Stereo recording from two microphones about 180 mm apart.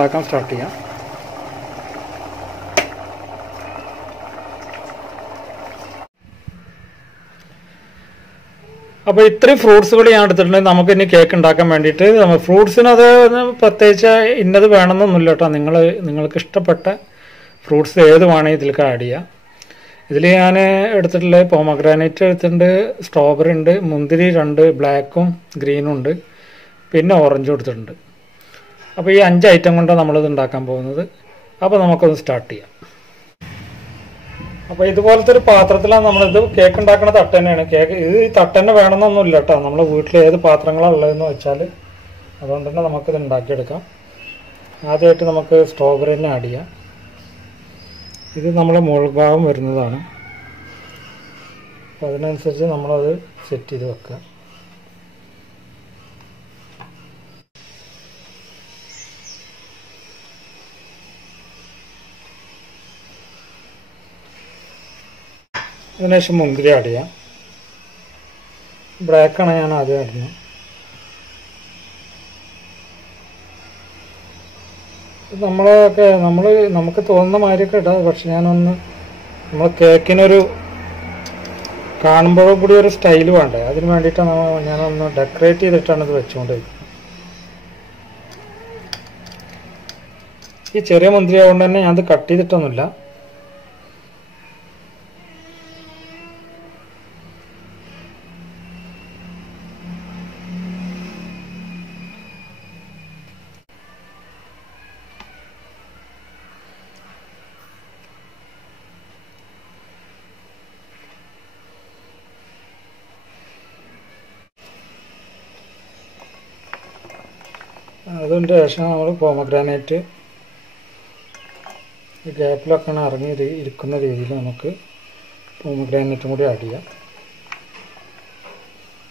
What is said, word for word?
ആക്കാൻ സ്റ്റാർട്ട് ചെയ്യാം. അപ്പോൾ ഇത്രയും ഫ്രൂട്ട്സുകൾ ഞാൻ എടുത്തിട്ടുണ്ടെങ്കിൽ നമുക്ക് ഇനി കേക്ക് ഉണ്ടാക്കാൻ വേണ്ടിയിട്ട് ഫ്രൂട്ട്സിനത് പ്രത്യേകിച്ച് ഇന്നത് വേണമെന്നൊന്നുമില്ല കേട്ടോ. നിങ്ങൾ നിങ്ങൾക്ക് ഇഷ്ടപ്പെട്ട ഫ്രൂട്ട്സ് ഏത് വേണമെങ്കിൽ ഇതിലേക്ക് ആഡ് ചെയ്യാം. ഇതിൽ ഞാൻ എടുത്തിട്ടുള്ളത് പോമഗ്രാനൈറ്റ് എടുത്തിട്ടുണ്ട്, സ്ട്രോബെറി ഉണ്ട്, മുന്തിരി രണ്ട് ബ്ലാക്കും ഗ്രീനും ഉണ്ട്, പിന്നെ ഓറഞ്ചും എടുത്തിട്ടുണ്ട്. അപ്പോൾ ഈ അഞ്ച് ഐറ്റം കൊണ്ടാണ് നമ്മളിത് ഉണ്ടാക്കാൻ പോകുന്നത്. അപ്പോൾ നമുക്കൊന്ന് സ്റ്റാർട്ട് ചെയ്യാം. അപ്പോൾ ഇതുപോലത്തെ ഒരു പാത്രത്തിലാണ് നമ്മളിത് കേക്ക് ഉണ്ടാക്കുന്ന തട്ട് തന്നെയാണ്. കേക്ക് ഇത് ഈ തട്ട് തന്നെ വേണമെന്നൊന്നുമില്ല കേട്ടോ. നമ്മൾ വീട്ടിൽ ഏത് പാത്രങ്ങളാണ് ഉള്ളതെന്ന് വെച്ചാൽ അതുകൊണ്ട് തന്നെ നമുക്കിത് ഉണ്ടാക്കിയെടുക്കാം. ആദ്യമായിട്ട് നമുക്ക് സ്ട്രോബെറി തന്നെ ആഡ് ചെയ്യാം. ഇത് നമ്മളെ മുകൾ ഭാഗം വരുന്നതാണ്. അപ്പോൾ അതിനനുസരിച്ച് നമ്മളത് സെറ്റ് ചെയ്ത് വെക്കുക. അതിനുശേഷം മുന്തിരി ആഡ് ചെയ്യാം. ബ്ലാക്കാണ് ഞാൻ ആദ്യം ആടുന്നത്. നമ്മളൊക്കെ നമ്മൾ നമുക്ക് തോന്നുന്ന മാതിരിയൊക്കെ ഇടാം. പക്ഷെ ഞാനൊന്ന് നമ്മൾ കേക്കിനൊരു കാണുമ്പോഴും കൂടി ഒരു സ്റ്റൈൽ വേണ്ടേ, അതിന് വേണ്ടിയിട്ടാണ് ഞാനൊന്ന് ഡെക്കറേറ്റ് ചെയ്തിട്ടാണ് ഇത് വെച്ചുകൊണ്ടിരിക്കുന്നത്. ഈ ചെറിയ മുന്തിരി ആയതുകൊണ്ട് തന്നെ ഞാനത് കട്ട് ചെയ്തിട്ടൊന്നുമില്ല. അതിൻ്റെ ശേഷം നമ്മൾ പോമഗ്രാനൈറ്റ് ഗ്യാപ്പിലൊക്കെ ഇറങ്ങി ഇരിക്കുന്ന രീതിയിൽ നമുക്ക് പോമഗ്രാനൈറ്റും കൂടി ആഡ് ചെയ്യാം.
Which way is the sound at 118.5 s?
35° right (ahead or behind).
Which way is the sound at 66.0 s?
45° right (ahead or behind).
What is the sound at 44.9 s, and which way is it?
Speech, 30° right (ahead or behind).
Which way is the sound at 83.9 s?
20° right (ahead or behind).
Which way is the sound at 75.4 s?
20° right (ahead or behind).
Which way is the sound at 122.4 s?
35° right (ahead or behind).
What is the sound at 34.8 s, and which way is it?
A man's voice, 30° right (ahead or behind).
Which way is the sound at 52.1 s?
30° right (ahead or behind).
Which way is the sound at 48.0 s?
40° right (ahead or behind).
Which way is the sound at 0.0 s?
10° right (ahead or behind).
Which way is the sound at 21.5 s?
Centre (ahead or behind).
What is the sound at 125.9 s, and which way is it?
Speech, 40° right (ahead or behind).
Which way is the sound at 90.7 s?
40° right (ahead or behind).